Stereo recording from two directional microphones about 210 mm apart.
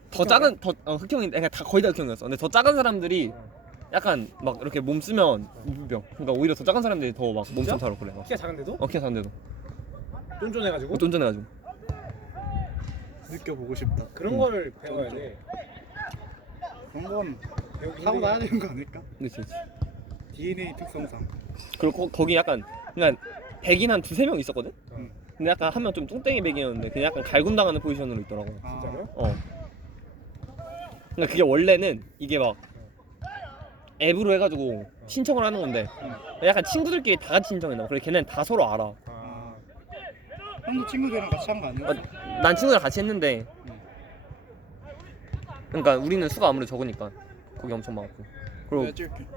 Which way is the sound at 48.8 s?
35° right (ahead or behind).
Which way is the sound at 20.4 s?
55° right (ahead or behind).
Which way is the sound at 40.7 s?
45° right (ahead or behind).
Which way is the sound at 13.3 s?
55° right (ahead or behind).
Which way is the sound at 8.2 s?
60° right (ahead or behind).